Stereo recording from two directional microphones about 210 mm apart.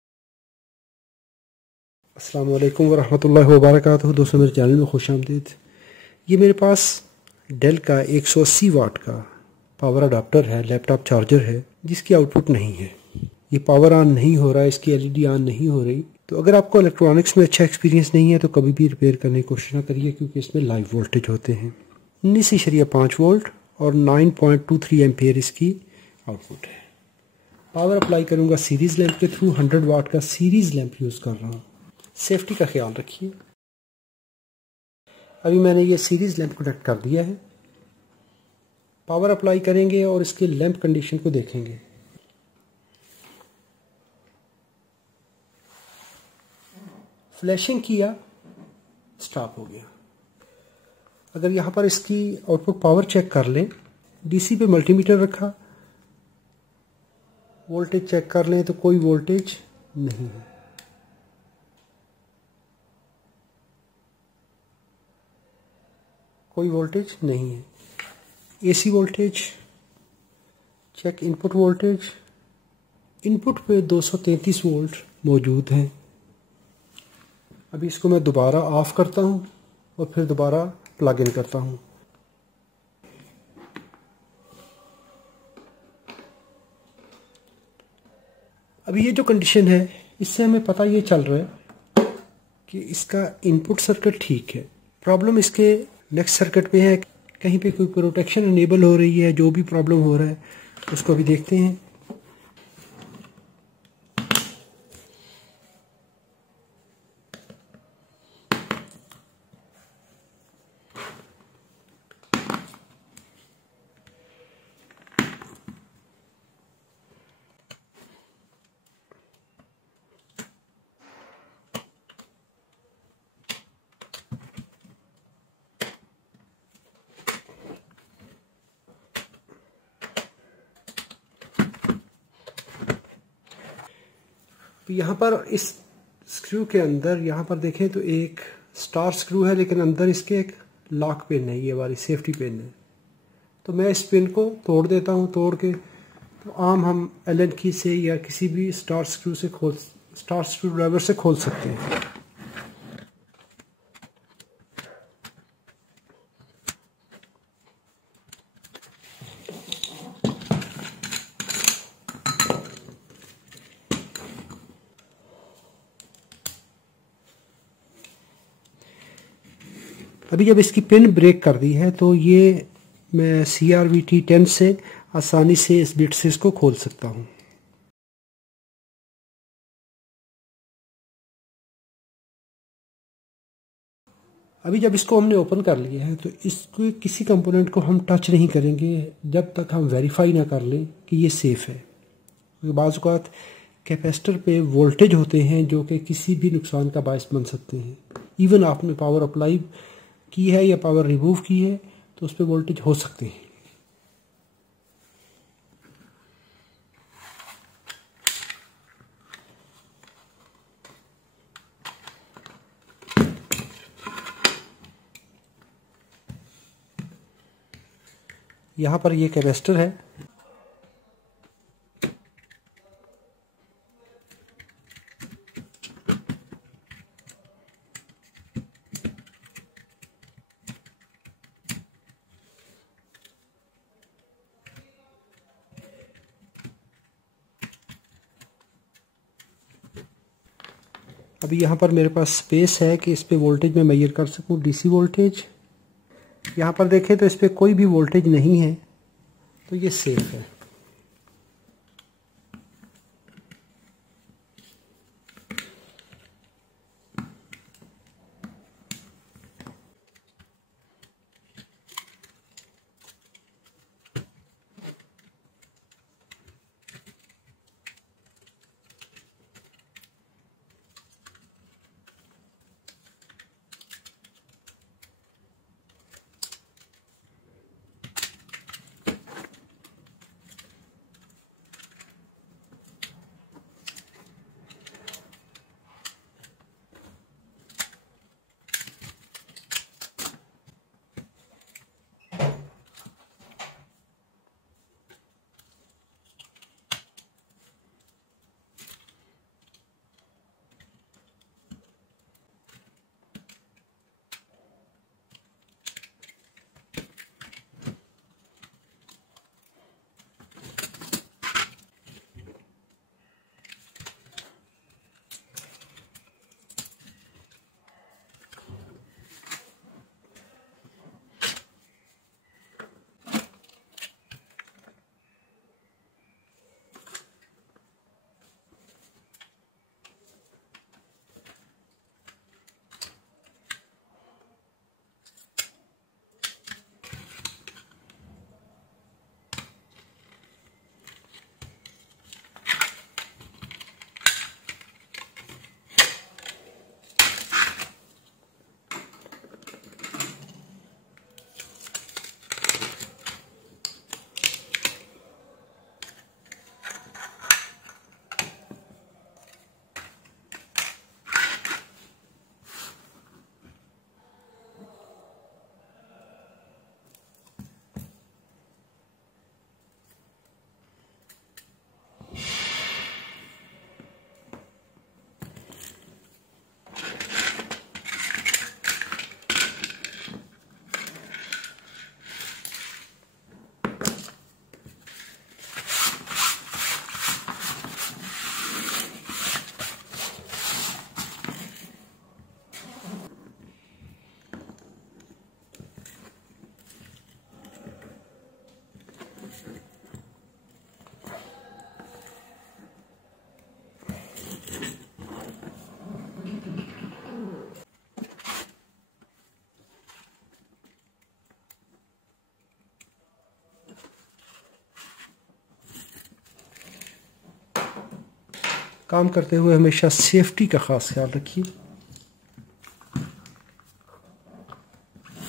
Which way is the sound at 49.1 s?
25° left (ahead or behind).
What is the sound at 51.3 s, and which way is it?
Speech, 25° left (ahead or behind).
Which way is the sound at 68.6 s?
30° left (ahead or behind).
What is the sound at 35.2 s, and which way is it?
Speech, 25° left (ahead or behind).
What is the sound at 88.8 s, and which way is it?
Speech, 40° left (ahead or behind).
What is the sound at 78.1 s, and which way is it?
Speech, 30° left (ahead or behind).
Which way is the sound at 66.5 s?
20° left (ahead or behind).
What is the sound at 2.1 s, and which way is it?
Speech, 35° left (ahead or behind).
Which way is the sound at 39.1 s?
25° left (ahead or behind).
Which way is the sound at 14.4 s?
30° left (ahead or behind).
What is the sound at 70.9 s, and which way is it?
Speech, 25° left (ahead or behind).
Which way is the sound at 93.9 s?
30° left (ahead or behind).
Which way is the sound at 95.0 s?
50° left (ahead or behind).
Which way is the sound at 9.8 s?
25° left (ahead or behind).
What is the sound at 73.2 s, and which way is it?
Speech, 25° left (ahead or behind).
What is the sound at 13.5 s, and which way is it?
Speech, 50° left (ahead or behind).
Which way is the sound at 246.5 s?
10° left (ahead or behind).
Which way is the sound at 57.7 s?
20° left (ahead or behind).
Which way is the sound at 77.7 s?
10° left (ahead or behind).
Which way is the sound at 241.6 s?
30° left (ahead or behind).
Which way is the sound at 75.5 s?
30° left (ahead or behind).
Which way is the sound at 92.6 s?
40° left (ahead or behind).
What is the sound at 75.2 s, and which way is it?
Speech, 45° left (ahead or behind).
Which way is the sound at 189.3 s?
25° left (ahead or behind).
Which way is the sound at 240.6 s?
30° left (ahead or behind).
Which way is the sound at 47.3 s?
20° left (ahead or behind).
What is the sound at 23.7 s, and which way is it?
Speech, 30° left (ahead or behind).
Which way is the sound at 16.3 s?
45° left (ahead or behind).